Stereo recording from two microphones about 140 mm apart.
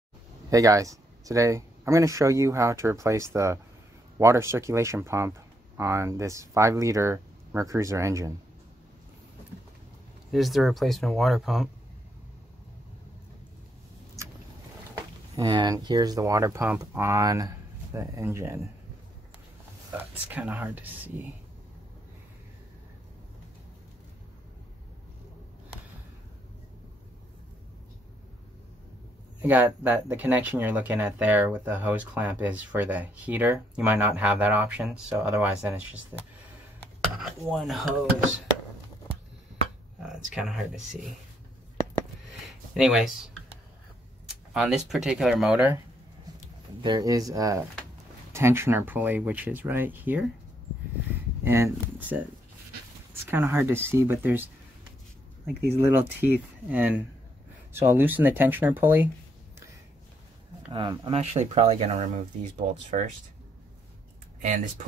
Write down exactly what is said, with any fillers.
Hey guys, today I'm going to show you how to replace the water circulation pump on this five liter Mercruiser engine. Here's the replacement water pump, and here's the water pump on the engine. Uh, it's kind of hard to see. I got that the connection you're looking at there with the hose clamp is for the heater. You might not have that option, so otherwise then it's just the one hose. Uh, it's kind of hard to see. Anyways, on this particular motor, there is a tensioner pulley which is right here, and it's, a, it's kind of hard to see, but there's like these little teeth, and so I'll loosen the tensioner pulley. Um, I'm actually probably going to remove these bolts first, and this pulley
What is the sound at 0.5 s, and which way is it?
Speech, 25° right (ahead or behind).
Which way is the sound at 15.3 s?
30° right (ahead or behind).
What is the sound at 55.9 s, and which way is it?
Speech, 15° right (ahead or behind).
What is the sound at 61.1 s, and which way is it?
Speech, 45° right (ahead or behind).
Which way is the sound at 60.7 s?
35° right (ahead or behind).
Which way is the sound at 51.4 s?
15° right (ahead or behind).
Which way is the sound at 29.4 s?
10° right (ahead or behind).